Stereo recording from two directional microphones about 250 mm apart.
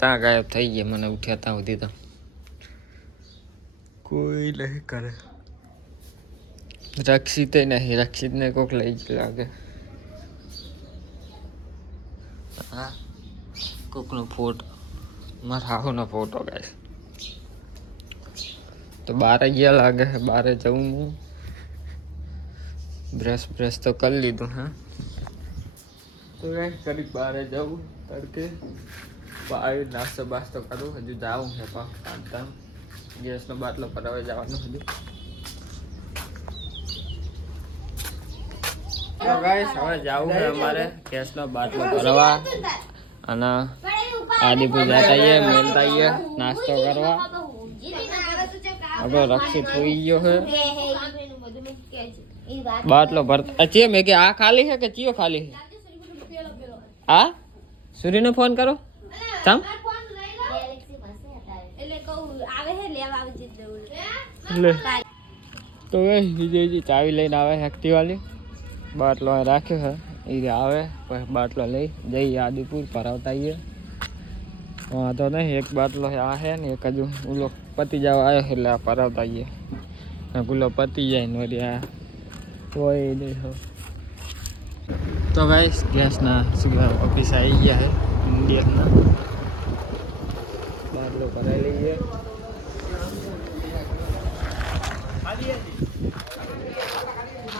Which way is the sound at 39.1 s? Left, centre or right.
Centre.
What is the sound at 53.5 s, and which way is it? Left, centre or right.
A child's voice, right.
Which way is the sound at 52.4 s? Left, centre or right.
Centre.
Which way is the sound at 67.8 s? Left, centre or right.
Centre.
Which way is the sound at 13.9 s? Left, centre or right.
Right.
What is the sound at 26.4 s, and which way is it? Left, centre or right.
Speech, centre.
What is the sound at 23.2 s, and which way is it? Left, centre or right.
Speech, right.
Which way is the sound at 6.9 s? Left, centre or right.
Right.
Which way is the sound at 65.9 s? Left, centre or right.
Centre.